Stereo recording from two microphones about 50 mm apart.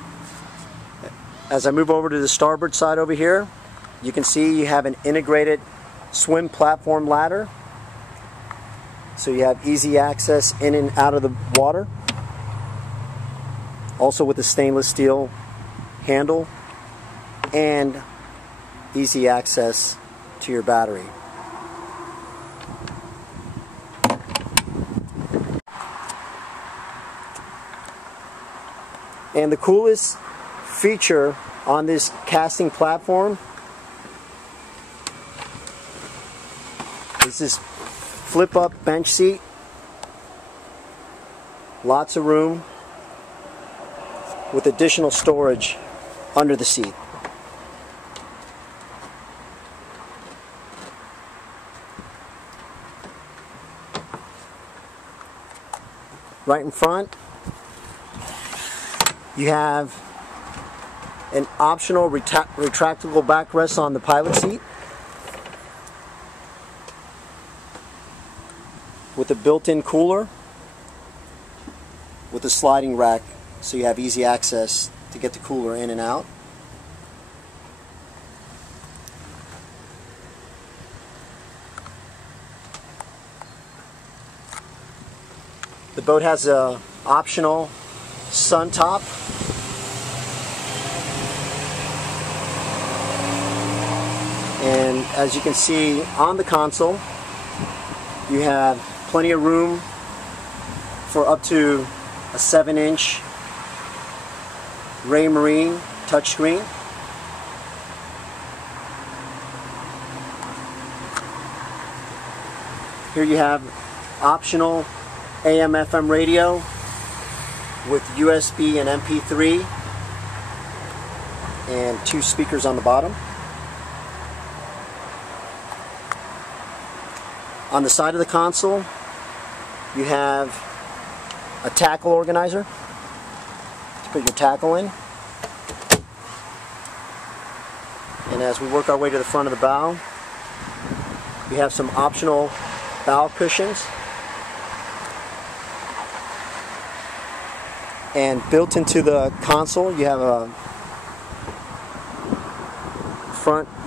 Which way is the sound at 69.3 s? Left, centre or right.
Centre.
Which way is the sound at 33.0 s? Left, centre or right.
Centre.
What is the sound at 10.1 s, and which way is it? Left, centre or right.
Speech, left.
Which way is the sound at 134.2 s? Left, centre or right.
Centre.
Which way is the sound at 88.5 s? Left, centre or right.
Centre.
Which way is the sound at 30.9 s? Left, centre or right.
Centre.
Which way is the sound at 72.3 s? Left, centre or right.
Centre.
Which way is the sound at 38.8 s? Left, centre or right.
Left.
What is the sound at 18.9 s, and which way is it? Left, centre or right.
Speech, left.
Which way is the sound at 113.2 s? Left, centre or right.
Centre.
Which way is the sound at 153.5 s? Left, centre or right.
Centre.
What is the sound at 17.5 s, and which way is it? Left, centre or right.
Speech, left.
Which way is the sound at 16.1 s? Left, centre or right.
Left.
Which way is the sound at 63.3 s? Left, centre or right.
Centre.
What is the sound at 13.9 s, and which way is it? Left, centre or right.
Speech, left.